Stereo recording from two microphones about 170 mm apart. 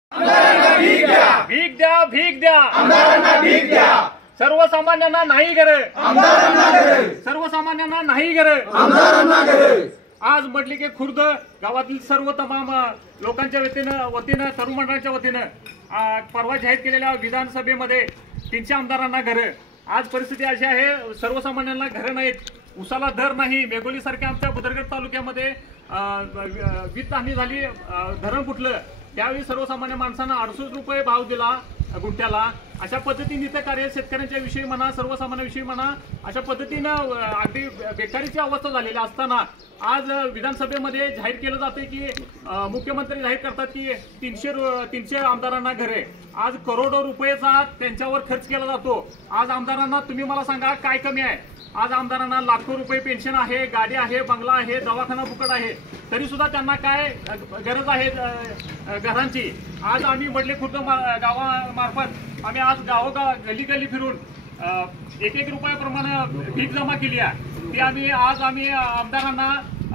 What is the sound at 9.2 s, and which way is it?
Speech, 10° right (ahead or behind).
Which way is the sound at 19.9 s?
50° right (ahead or behind).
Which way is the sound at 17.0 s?
60° right (ahead or behind).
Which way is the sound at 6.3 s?
5° right (ahead or behind).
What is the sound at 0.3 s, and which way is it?
Battle cry, 60° right (ahead or behind).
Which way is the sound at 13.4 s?
55° right (ahead or behind).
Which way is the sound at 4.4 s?
30° right (ahead or behind).